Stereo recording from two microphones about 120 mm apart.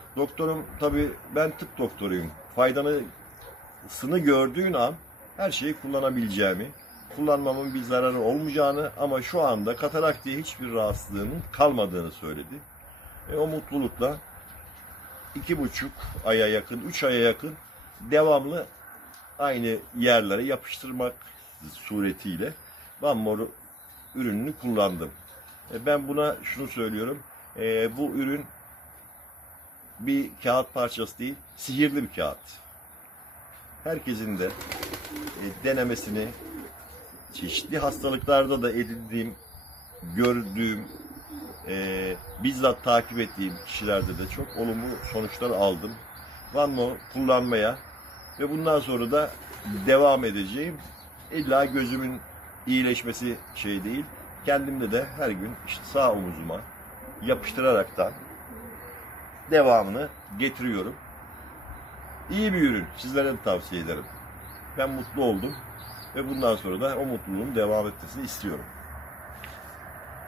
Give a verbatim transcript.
Doktorum tabii, ben tıp doktoruyum. Faydasını gördüğün an her şeyi kullanabileceğimi, kullanmamın bir zararı olmayacağını ama şu anda katarak diye hiçbir rahatsızlığının kalmadığını söyledi. E, o mutlulukla iki buçuk aya yakın, üç aya yakın devamlı aynı yerlere yapıştırmak suretiyle Vanmor ürününü kullandım. E, ben buna şunu söylüyorum, e, bu ürün bir kağıt parçası değil, sihirli bir kağıt. Herkesin de e, denemesini, çeşitli hastalıklarda da edindiğim, gördüğüm, e, bizzat takip ettiğim kişilerde de çok olumlu sonuçlar aldım. Vanmor kullanmaya ve bundan sonra da devam edeceğim. İlla gözümün iyileşmesi şey değil, kendimde de her gün işte sağ omuzuma yapıştıraraktan devamını getiriyorum. İyi bir ürün, sizlere de tavsiye ederim. Ben mutlu oldum ve bundan sonra da o mutluluğun devam etmesini istiyorum.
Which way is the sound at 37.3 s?
35° left (ahead or behind).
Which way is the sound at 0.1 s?
40° left (ahead or behind).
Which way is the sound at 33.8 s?
35° left (ahead or behind).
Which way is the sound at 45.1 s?
35° left (ahead or behind).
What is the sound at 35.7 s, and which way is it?
Speech, 30° left (ahead or behind).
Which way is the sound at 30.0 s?
40° left (ahead or behind).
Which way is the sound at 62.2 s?
40° left (ahead or behind).